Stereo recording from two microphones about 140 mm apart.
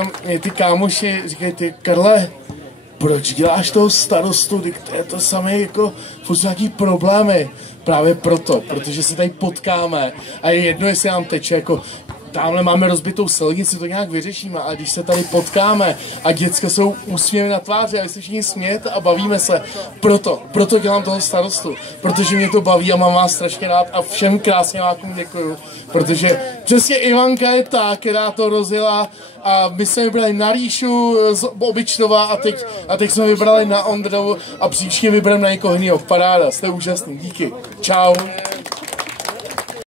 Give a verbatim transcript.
Ty kámoši říkají, ty Karle, proč děláš toho starostu, to je to samé jako furt nějaký problémy. Právě proto, protože se tady potkáme a je jedno, jestli nám teče, jako tamhle máme rozbitou silnici, to nějak vyřešíme, a když se tady potkáme a děcka jsou úsměvy na tváři a vy všichni smějete a bavíme se, proto, proto dělám toho starostu, protože mě to baví a mám vás strašně rád a všem krásňákům děkuju, protože přesně Ivanka je ta, která to rozjela a my jsme vybrali na Ríšu z Obyčtova a teď, a teď jsme vybrali na Ondrovu a příště vybereme na někoho jiného. Paráda, jste úžasný, díky, čau.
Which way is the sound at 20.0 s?
45° left (ahead or behind).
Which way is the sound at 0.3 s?
45° left (ahead or behind).